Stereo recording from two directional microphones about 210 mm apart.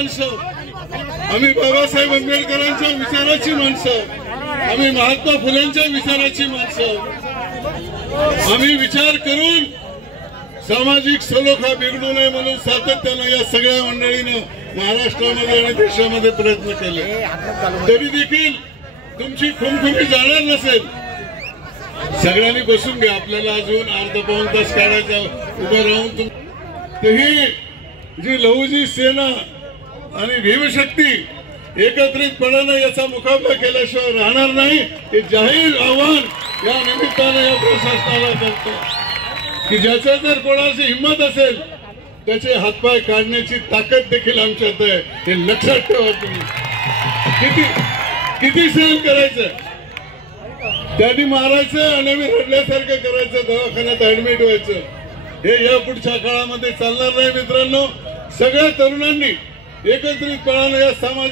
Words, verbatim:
आम्ही बाबासाहेब आंबेडकरांच्या विचाराची माणसं, आम्ही महात्मा फुलेंच्या विचाराची माणसं. आम्ही विचार करून सामाजिक सलोखा बिघडू नये म्हणून सातत्यानं या सगळ्या मंडळीनं महाराष्ट्रामध्ये आणि देशामध्ये प्रयत्न केले. तरी देखील तुमची खुमखुमी जाणार नसेल. सगळ्यांनी बसून घ्या. आपल्याला अजून अर्धा पाऊण तास काढायचा उभं राहून. ही जी लहुजी सेना आणि भीमशक्ती एकत्रितपणानं याचा मुकाबला केल्याशिवाय राहणार नाही. हे जाहीर आव्हान या निमित्तानं या प्रशासनाला करतो की ज्याच्या जर कोणाची हिंमत असेल त्याचे हातपाय काढण्याची ताकद देखील आमच्यात आहे. हे लक्षात ठेवा. तुम्ही किती किती सहन करायचं, त्यांनी मारायचं आणि आम्ही रडल्यासारखं करायचं, दवाखान्यात ऍडमिट व्हायचं. हे या पुढच्या काळामध्ये चालणार नाही मित्रांनो. सगळ्या तरुणांनी एकत्रितपणाने या सामाजिक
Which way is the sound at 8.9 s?
30° right (ahead or behind).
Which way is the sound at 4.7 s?
35° right (ahead or behind).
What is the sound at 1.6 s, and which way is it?
A man's voice, 30° right (ahead or behind).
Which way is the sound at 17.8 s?
35° right (ahead or behind).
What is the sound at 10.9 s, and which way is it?
A man's voice, 30° right (ahead or behind).